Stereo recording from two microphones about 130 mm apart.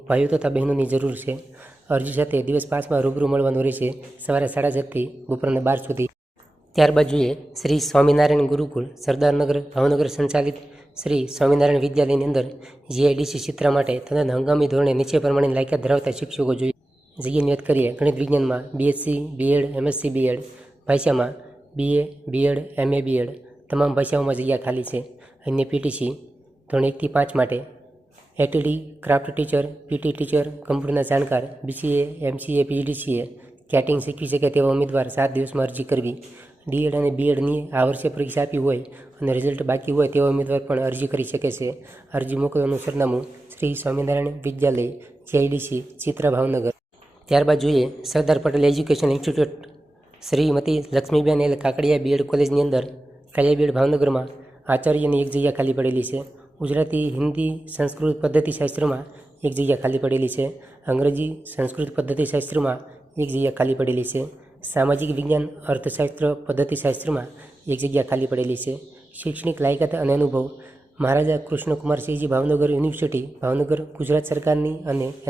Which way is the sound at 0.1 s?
10° right (ahead or behind).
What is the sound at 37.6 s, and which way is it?
Speech, 15° right (ahead or behind).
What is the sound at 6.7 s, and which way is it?
A man's voice, centre (ahead or behind).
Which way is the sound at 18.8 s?
10° right (ahead or behind).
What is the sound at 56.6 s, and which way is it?
Speech, 10° right (ahead or behind).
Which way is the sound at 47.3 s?
Centre (ahead or behind).